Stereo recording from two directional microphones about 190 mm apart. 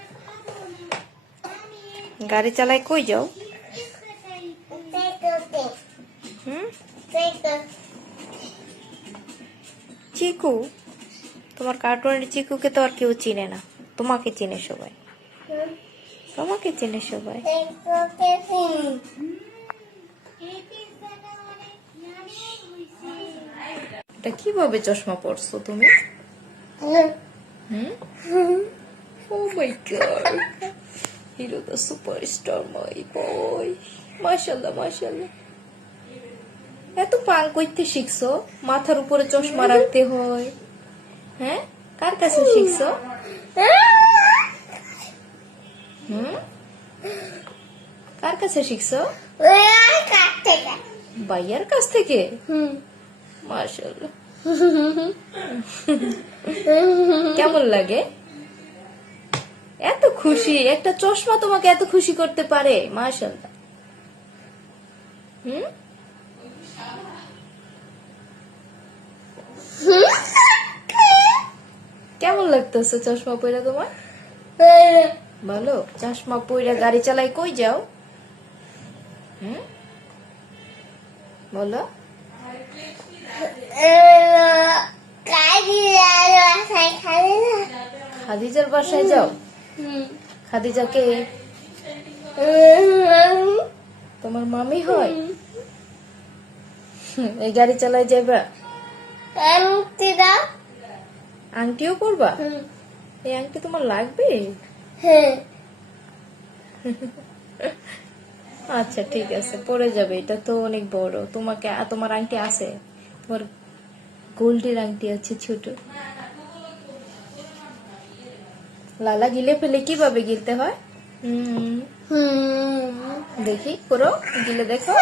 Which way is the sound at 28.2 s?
15° left (ahead or behind).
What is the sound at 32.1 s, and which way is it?
A woman's voice, 5° left (ahead or behind).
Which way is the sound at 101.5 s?
5° left (ahead or behind).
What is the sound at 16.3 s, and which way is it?
Speech, centre (ahead or behind).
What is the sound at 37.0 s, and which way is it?
A woman's voice, 5° left (ahead or behind).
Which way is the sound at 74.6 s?
15° left (ahead or behind).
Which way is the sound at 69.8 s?
20° left (ahead or behind).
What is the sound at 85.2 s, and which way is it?
Child singing, 10° left (ahead or behind).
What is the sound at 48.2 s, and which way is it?
A woman's voice, centre (ahead or behind).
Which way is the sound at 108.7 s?
40° right (ahead or behind).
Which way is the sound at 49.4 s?
15° left (ahead or behind).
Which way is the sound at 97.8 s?
10° left (ahead or behind).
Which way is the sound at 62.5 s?
Centre (ahead or behind).